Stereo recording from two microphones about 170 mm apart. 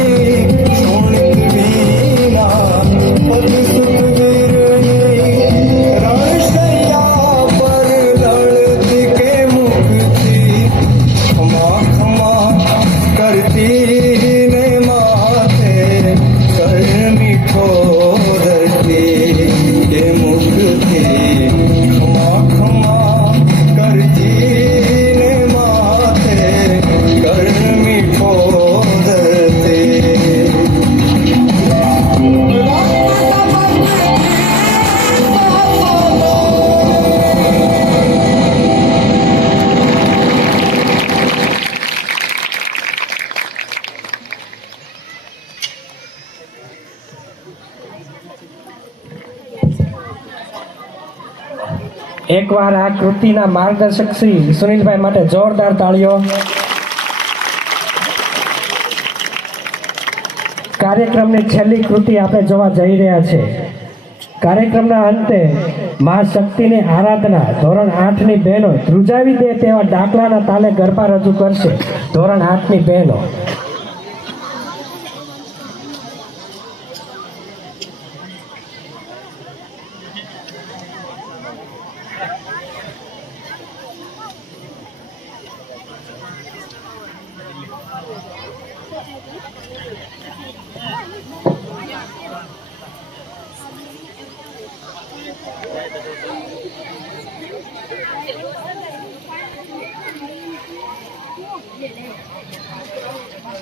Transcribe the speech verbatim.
એકવાર આ કૃતિના માર્ગદર્શક શ્રી સુનિલભાઈ માટે જોરદાર તાળીઓ. કાર્યક્રમની છેલ્લી કૃતિ આપણે જોવા જઈ રહ્યા છે. કાર્યક્રમના અંતે મા શક્તિની આરાધના ધોરણ આઠની બહેનો ધ્રુજાવી દે તેવા ડાકલાના તાલે ગરબા રજૂ કરશે. ધોરણ આઠની બહેનો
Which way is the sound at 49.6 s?
25° right (ahead or behind).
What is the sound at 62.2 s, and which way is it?
A man's voice, 30° right (ahead or behind).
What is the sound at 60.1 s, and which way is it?
Sewing machine, 45° left (ahead or behind).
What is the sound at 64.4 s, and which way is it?
A man's voice, 15° right (ahead or behind).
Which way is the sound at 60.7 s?
30° right (ahead or behind).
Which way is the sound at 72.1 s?
25° right (ahead or behind).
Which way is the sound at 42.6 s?
55° left (ahead or behind).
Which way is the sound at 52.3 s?
40° right (ahead or behind).